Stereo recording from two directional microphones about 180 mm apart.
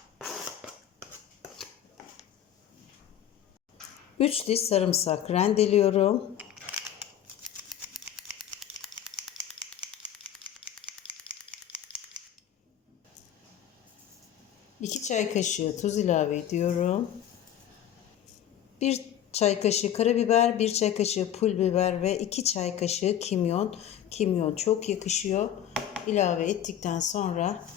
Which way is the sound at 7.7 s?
Centre (ahead or behind).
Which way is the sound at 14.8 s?
40° left (ahead or behind).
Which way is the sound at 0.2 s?
Centre (ahead or behind).